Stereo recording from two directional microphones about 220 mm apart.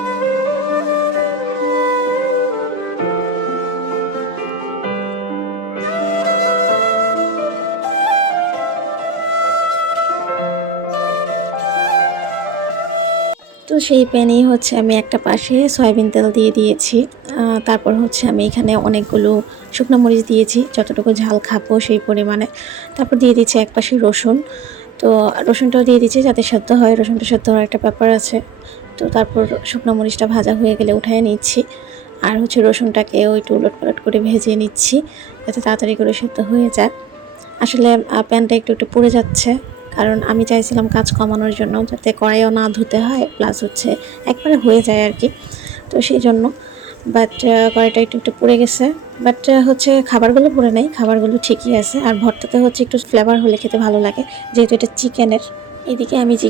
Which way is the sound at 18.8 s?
30° right (ahead or behind).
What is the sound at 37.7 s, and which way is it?
Speech, 30° right (ahead or behind).